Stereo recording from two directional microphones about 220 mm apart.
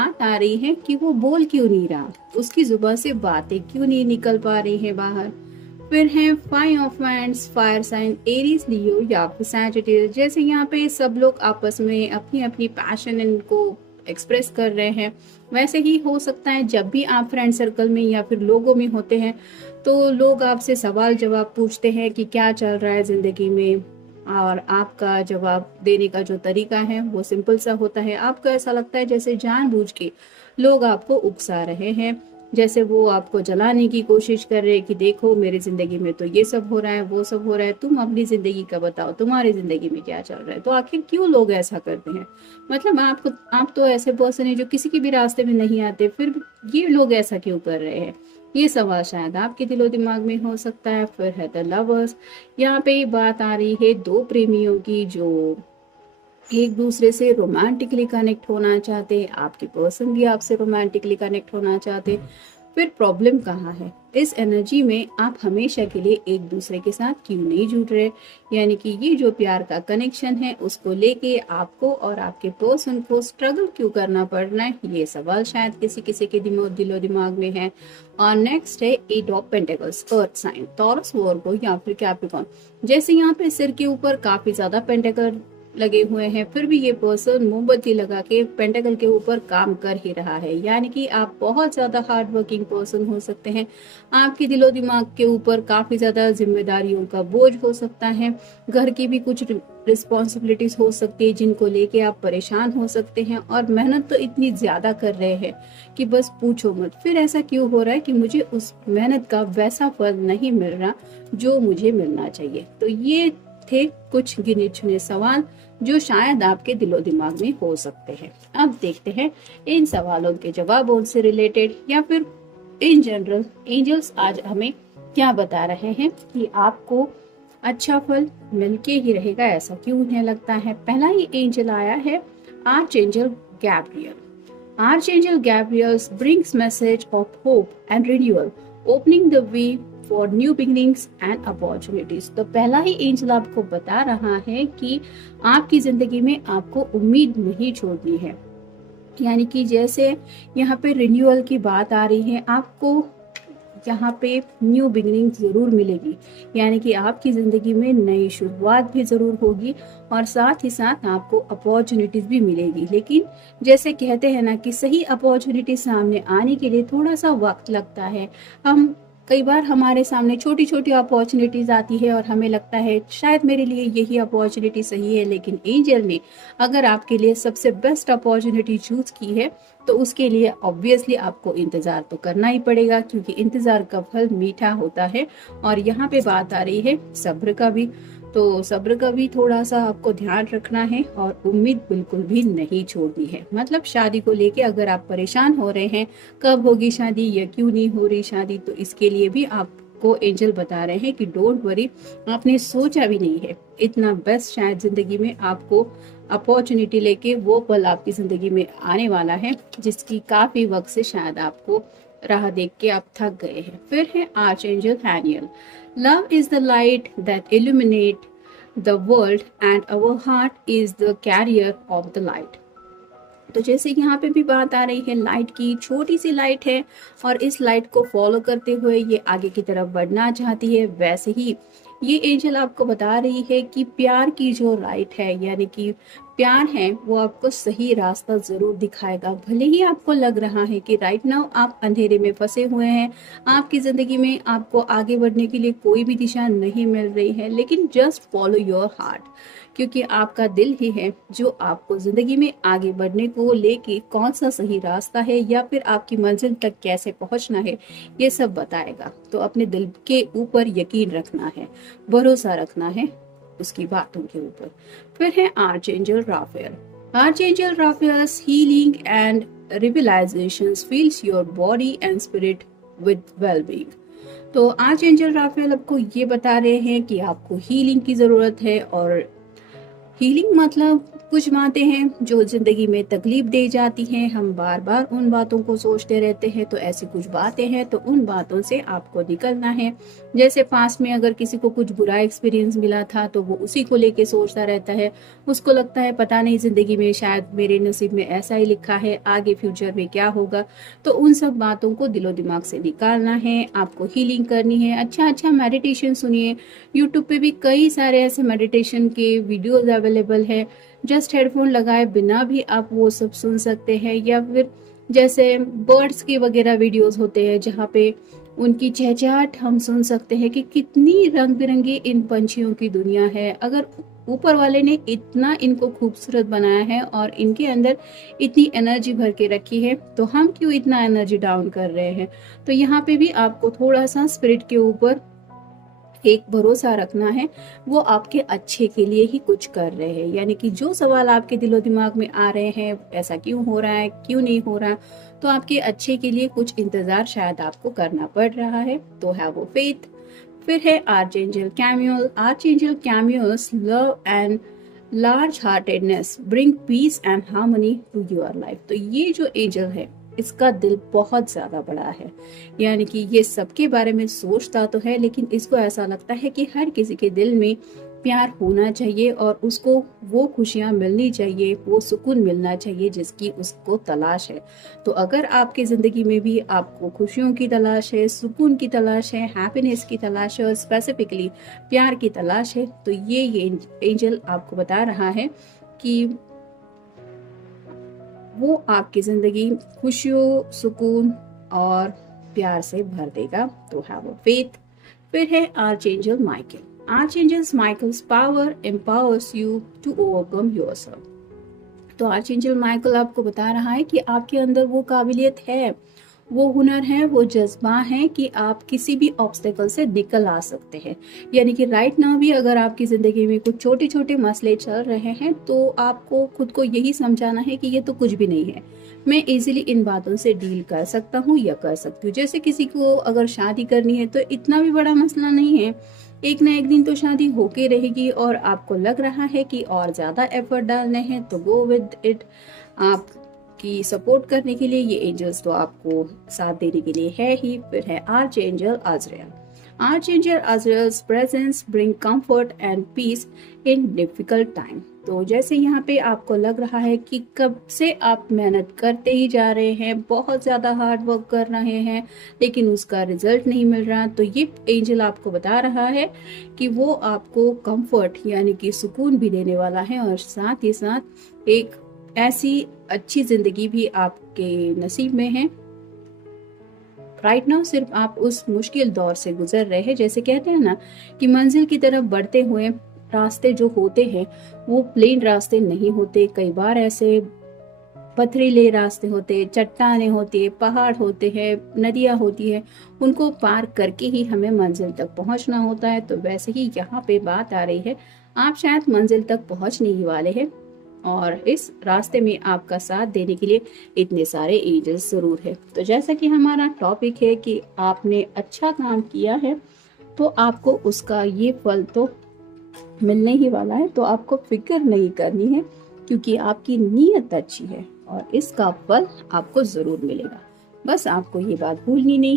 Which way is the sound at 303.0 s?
40° right (ahead or behind).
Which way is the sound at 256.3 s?
35° right (ahead or behind).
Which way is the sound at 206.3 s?
45° right (ahead or behind).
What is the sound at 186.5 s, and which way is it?
A woman's voice, 40° right (ahead or behind).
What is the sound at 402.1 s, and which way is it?
A woman's voice, 40° right (ahead or behind).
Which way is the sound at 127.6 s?
40° right (ahead or behind).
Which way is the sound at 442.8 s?
40° right (ahead or behind).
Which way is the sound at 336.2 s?
40° right (ahead or behind).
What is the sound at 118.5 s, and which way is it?
A woman's voice, 30° right (ahead or behind).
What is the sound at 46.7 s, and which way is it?
A woman's voice, 40° right (ahead or behind).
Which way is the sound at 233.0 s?
40° right (ahead or behind).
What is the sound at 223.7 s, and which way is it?
A woman's voice, 40° right (ahead or behind).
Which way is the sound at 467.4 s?
40° right (ahead or behind).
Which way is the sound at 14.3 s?
40° right (ahead or behind).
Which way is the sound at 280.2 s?
35° right (ahead or behind).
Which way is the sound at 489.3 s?
40° right (ahead or behind).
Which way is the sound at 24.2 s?
40° right (ahead or behind).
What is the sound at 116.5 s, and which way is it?
A woman's voice, 35° right (ahead or behind).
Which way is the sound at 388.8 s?
40° right (ahead or behind).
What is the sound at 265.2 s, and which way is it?
Speech, 40° right (ahead or behind).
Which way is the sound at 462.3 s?
40° right (ahead or behind).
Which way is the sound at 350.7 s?
40° right (ahead or behind).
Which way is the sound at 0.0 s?
35° right (ahead or behind).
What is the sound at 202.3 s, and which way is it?
A woman's voice, 35° right (ahead or behind).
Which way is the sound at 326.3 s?
40° right (ahead or behind).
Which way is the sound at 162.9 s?
40° right (ahead or behind).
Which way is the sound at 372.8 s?
40° right (ahead or behind).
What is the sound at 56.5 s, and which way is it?
A woman's voice, 35° right (ahead or behind).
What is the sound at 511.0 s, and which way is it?
A woman's voice, 35° right (ahead or behind).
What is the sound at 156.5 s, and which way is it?
Speech, 40° right (ahead or behind).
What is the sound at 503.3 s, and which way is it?
A woman's voice, 25° right (ahead or behind).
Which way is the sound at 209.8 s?
35° right (ahead or behind).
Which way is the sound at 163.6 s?
40° right (ahead or behind).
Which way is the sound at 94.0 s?
35° right (ahead or behind).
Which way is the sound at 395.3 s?
40° right (ahead or behind).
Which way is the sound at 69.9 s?
40° right (ahead or behind).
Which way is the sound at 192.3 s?
40° right (ahead or behind).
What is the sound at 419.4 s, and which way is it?
A woman's voice, 40° right (ahead or behind).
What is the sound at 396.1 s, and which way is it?
A woman's voice, 40° right (ahead or behind).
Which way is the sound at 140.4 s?
45° right (ahead or behind).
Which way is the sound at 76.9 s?
40° right (ahead or behind).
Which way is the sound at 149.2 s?
40° right (ahead or behind).